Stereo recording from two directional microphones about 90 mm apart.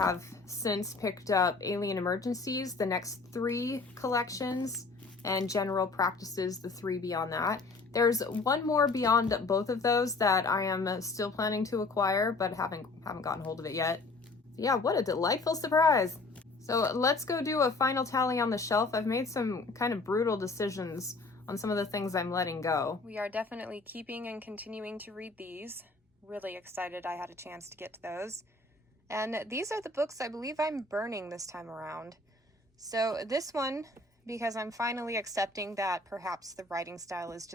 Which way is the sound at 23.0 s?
15° right (ahead or behind).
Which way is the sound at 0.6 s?
40° left (ahead or behind).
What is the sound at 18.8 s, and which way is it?
Speech, 35° left (ahead or behind).